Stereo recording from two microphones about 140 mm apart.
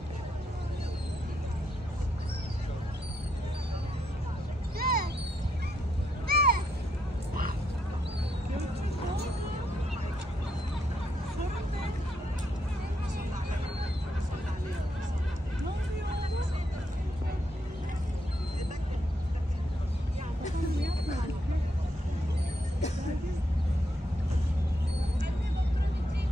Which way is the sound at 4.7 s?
90° right.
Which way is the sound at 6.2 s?
90° right.